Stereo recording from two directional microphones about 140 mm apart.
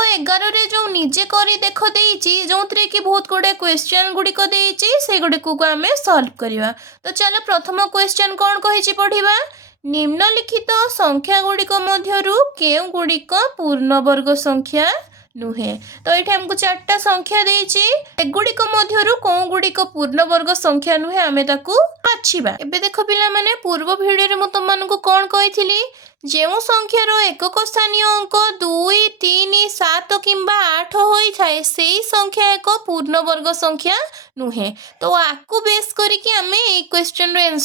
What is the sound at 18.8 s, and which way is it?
Speech, 20° right (ahead or behind).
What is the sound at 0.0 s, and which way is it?
A woman's voice, 20° right (ahead or behind).